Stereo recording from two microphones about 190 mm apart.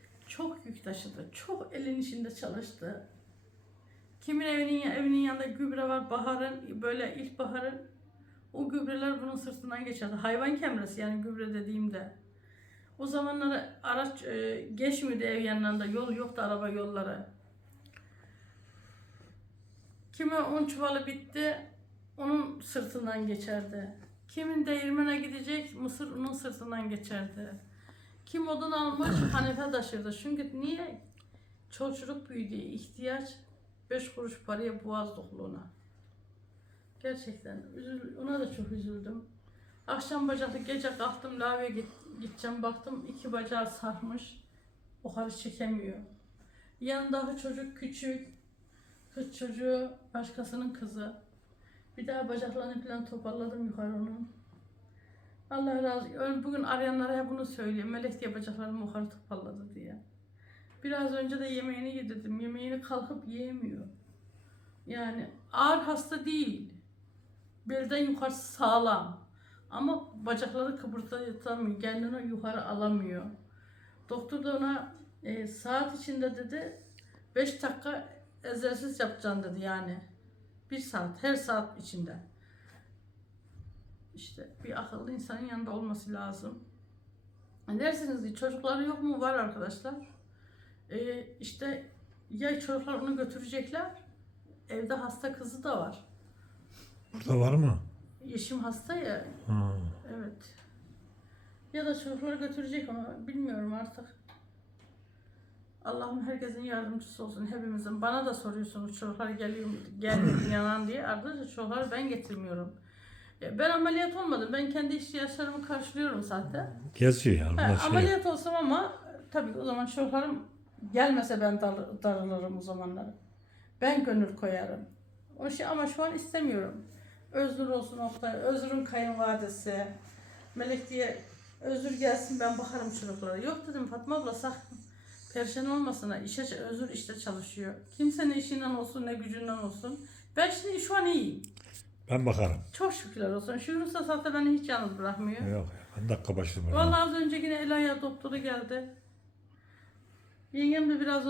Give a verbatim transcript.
Çok yük taşıdı. Çok elin işinde çalıştı. Kimin evinin evinin yanında gübre var, baharın, böyle ilkbaharın. O gübreler bunun sırtından geçerdi. Hayvan kemresi yani gübre dediğimde. O zamanlar araç e, geçmiyordu ev yanlarında. Yol yoktu, araba yolları. Kimi on çuvalı bitti, onun sırtından geçerdi. Kimin değirmene gidecek, mısır onun sırtından geçerdi. Kim odun almış, hanefe taşırdı. Çünkü niye? Çocuk büyüdü, ihtiyaç beş kuruş paraya boğaz dokluğuna. Gerçekten üzül, ona da çok üzüldüm. Akşam bacaklı, gece kalktım, lavaboya git, gideceğim, baktım iki bacağı sarmış, yukarı çekemiyor. Yanındaki çocuk küçük, kız çocuğu başkasının kızı. Bir daha bacaklarını falan toparladım yukarı onun. Allah razı olsun. Bugün arayanlara bunu söylüyor. Melek diye bacaklarını yukarı toparladı diye. Biraz önce de yemeğini yedirdim. Yemeğini kalkıp yiyemiyor. Yani ağır hasta değil. Belden yukarısı sağlam. Ama bacakları kıpırdatamıyor. Kendini yukarı alamıyor. Doktor da ona e, saat içinde dedi beş dakika egzersiz yapacaksın dedi yani. Bir saat, her saat içinde. İşte bir akıllı insanın yanında olması lazım. Dersiniz ki çocukları yok mu? Var arkadaşlar. Ee, işte ya çocuklar onu götürecekler. Evde hasta kızı da var. Burada var mı? Eşim hasta ya. Ha. Evet. Ya da çocukları götürecek ama bilmiyorum artık. Allah'ım herkesin yardımcısı olsun hepimizin. Bana da soruyorsunuz çocuklar geliyor mu, gelmiyor yanan diye. Arkadaşlar çocukları ben getirmiyorum. Ben ameliyat olmadım. Ben kendi ihtiyaçlarımı karşılıyorum zaten. Geziyor yani. Ha, şey ameliyat olsam ama tabii o zaman çocuklarım gelmese ben dar, darılırım o zamanları. Ben gönül koyarım. O şey ama şu an istemiyorum. Özgür olsun Oktay. Özgür'ün kayınvalidesi. Melek diye Özgür gelsin ben bakarım çocuklara. Yok dedim Fatma abla sakın. Perişan olmasına. İşe, Özgür işte çalışıyor. Kimsenin işinden olsun ne gücünden olsun. Ben şimdi şu an iyiyim. Ben bakarım. Çok şükürler olsun. Şükür Usta zaten beni hiç yalnız bırakmıyor. Yok ben dakika başım. Vallahi az önce yine Ela'ya doktoru geldi. Yengem de biraz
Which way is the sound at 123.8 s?
15° left (ahead or behind).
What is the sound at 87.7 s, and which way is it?
A woman's voice, centre (ahead or behind).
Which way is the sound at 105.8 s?
15° right (ahead or behind).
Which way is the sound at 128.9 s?
25° left (ahead or behind).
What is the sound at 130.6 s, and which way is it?
Speech, 15° left (ahead or behind).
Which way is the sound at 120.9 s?
15° left (ahead or behind).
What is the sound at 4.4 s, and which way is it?
Speech, centre (ahead or behind).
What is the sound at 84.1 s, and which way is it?
Speech, centre (ahead or behind).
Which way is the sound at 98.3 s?
5° left (ahead or behind).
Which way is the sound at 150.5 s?
10° left (ahead or behind).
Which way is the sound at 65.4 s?
Centre (ahead or behind).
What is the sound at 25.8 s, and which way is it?
A woman's voice, 5° right (ahead or behind).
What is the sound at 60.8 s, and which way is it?
A woman's voice, 10° left (ahead or behind).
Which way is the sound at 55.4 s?
5° left (ahead or behind).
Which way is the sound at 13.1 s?
Centre (ahead or behind).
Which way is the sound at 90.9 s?
Centre (ahead or behind).